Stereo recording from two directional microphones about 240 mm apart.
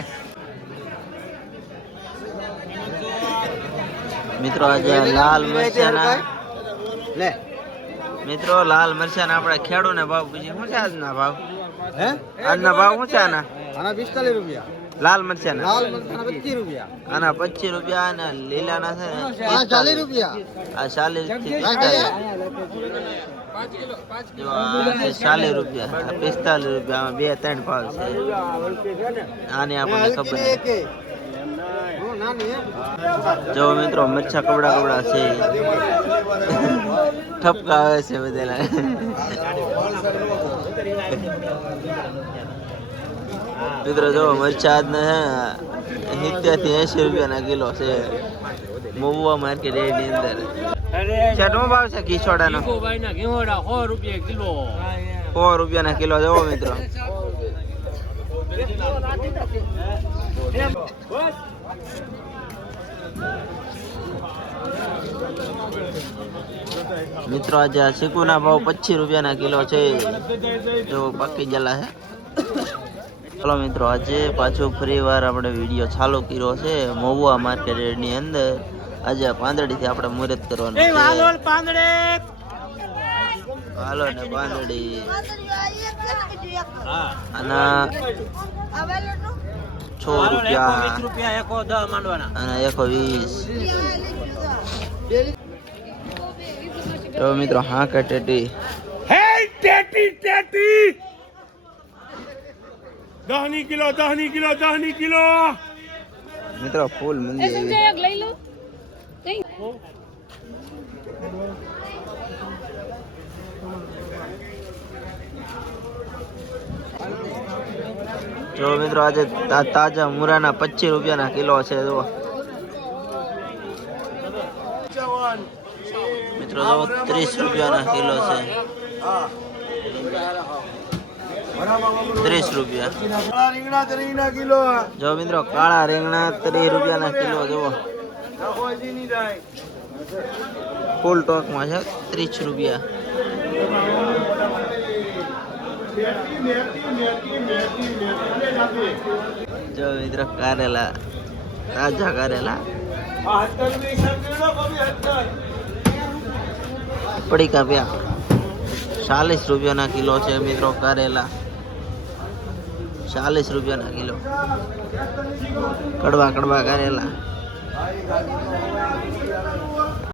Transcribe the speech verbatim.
મિત્રો આજે લાલ મરચાના લે મિત્રો લાલ મરચાના આપણા ખેડૂને ભાવ પૂછીએ શું છે આજના ભાવ? હે આજના ભાવ શું છે આના? આના પિસ્તાલીસ રૂપિયા લાલ મરચાના. લાલ મરચાના પચીસ રૂપિયા. આના પચીસ રૂપિયા અને લીલાના છે આ ચાલીસ રૂપિયા. આ ચાલીસ થી પિસ્તાલીસ. જો આ ચાલીસ રૂપિયા પિસ્તાલીસ રૂપિયા બે ત્રણ ભાવ છે. આને આપણને ખબર નથી. જો મિત્રો મરચા કપડા કપડા છે ઠપકા આવે છે બધા. મિત્રો જો મરચા આજના હે સિત્તેર થી એસી રૂપિયા ના કિલો છે મહુવા માર્કેટ ની અંદર. શું ભાવ છે ઘીસોડા નો? સો રૂપિયા કિલો. સો રૂપિયા ના કિલો જવો મિત્રો. મિત્રો આજે ચીકુ ના ભાવ પચીસ રૂપિયા ના કિલો છે. જો પાકી ગયેલા છે. ચલો મિત્રો આજે પાછો ફરી વાર આપણે વિડીયો ચાલુ કર્યો છે મહુવા માર્કેટ ની અંદર. આજે પાંદડી થી આપણે મુહૂર્ત કરવાનું છે. હાલો ને પાંદડી આના છ રૂપિયા અને એકસો વીસ. તો મિત્રો હા કે ટેટી દહની કિલો દહની કિલો દહની કિલો મિત્રો ફૂલ મંદી લઈ લો. જો મિત્રો આજે તાજા મુરાના પચીસ રૂપિયા ના કિલો છે. જો મિત્રો જો ત્રીસ રૂપિયા ના કિલો છે. ત્રીસ રૂપિયા. જો મિત્રો કાળા રીંગણા ત્રીસ રૂપિયા ના કિલો. જો ફૂલ ટોક માં છે ત્રીસ રૂપિયા. જો મિત્રો કારેલા તાજા કારેલા પડી કાપ્યા ચાલીસ રૂપિયા ના કિલો છે મિત્રો. કારેલા ચાલીસ રૂપિયા ના કિલો. કડવા કડવા કારેલા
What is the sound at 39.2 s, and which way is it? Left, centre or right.
Speech, left.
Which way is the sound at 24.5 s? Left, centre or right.
Centre.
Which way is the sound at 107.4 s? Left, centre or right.
Left.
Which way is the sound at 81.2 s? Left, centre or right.
Centre.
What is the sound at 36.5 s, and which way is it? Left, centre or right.
A man's voice, centre.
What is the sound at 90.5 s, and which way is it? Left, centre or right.
Speech, centre.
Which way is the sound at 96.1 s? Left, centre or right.
Left.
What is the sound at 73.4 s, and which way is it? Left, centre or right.
Speech, centre.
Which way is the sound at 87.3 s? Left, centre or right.
Centre.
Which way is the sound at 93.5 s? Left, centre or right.
Right.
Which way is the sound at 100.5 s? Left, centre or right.
Centre.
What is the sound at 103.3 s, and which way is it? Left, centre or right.
Speech, centre.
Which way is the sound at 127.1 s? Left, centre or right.
Centre.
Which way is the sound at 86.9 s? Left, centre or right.
Left.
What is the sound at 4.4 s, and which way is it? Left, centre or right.
A man's voice, centre.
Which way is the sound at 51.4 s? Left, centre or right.
Centre.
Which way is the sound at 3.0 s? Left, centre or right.
Left.